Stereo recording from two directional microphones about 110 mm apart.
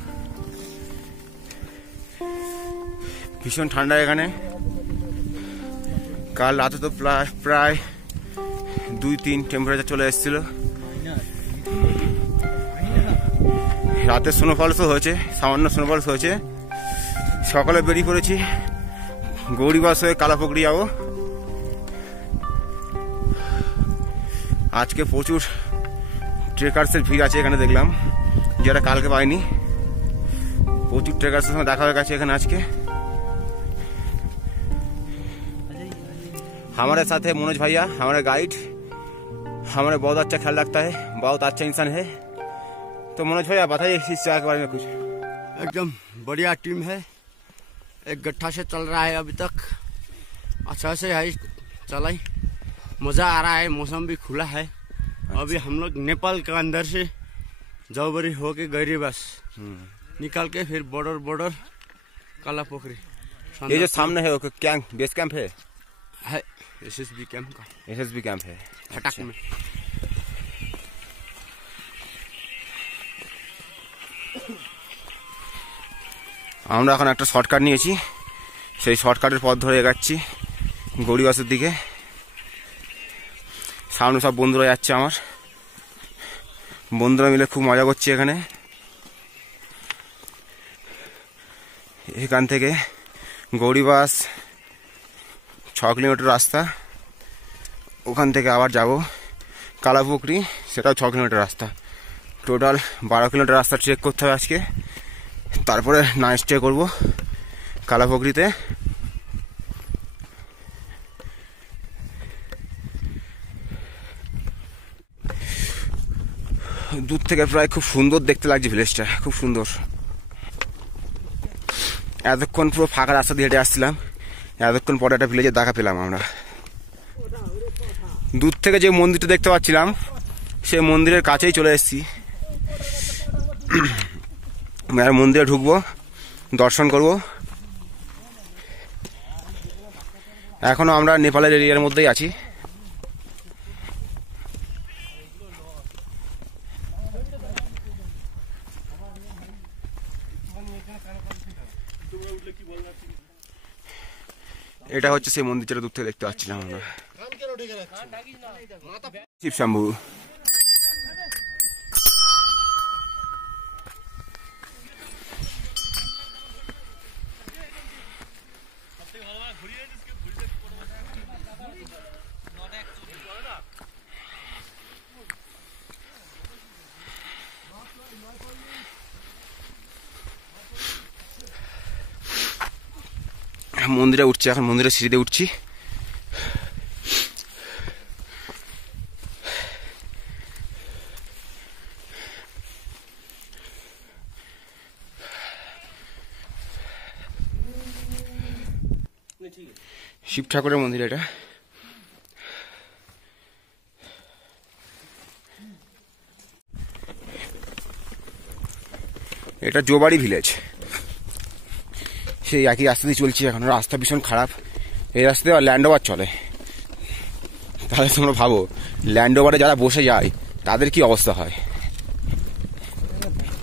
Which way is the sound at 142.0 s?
45° right (ahead or behind).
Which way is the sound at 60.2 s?
45° right (ahead or behind).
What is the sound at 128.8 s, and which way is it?
Speech, 10° left (ahead or behind).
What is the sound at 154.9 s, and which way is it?
Speech, 10° right (ahead or behind).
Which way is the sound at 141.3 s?
55° right (ahead or behind).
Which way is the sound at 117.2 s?
20° right (ahead or behind).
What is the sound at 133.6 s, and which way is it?
Sneeze, 10° right (ahead or behind).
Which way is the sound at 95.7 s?
20° right (ahead or behind).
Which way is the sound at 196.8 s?
20° right (ahead or behind).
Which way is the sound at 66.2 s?
45° right (ahead or behind).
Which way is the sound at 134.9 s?
20° right (ahead or behind).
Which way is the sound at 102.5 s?
30° right (ahead or behind).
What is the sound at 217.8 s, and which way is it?
Wild animals, 60° right (ahead or behind).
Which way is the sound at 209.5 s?
20° right (ahead or behind).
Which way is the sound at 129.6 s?
15° right (ahead or behind).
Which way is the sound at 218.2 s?
60° right (ahead or behind).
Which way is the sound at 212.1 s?
55° right (ahead or behind).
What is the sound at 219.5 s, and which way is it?
Speech, 60° right (ahead or behind).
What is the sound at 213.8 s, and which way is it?
Speech, 55° right (ahead or behind).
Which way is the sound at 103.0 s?
20° right (ahead or behind).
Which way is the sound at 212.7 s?
40° right (ahead or behind).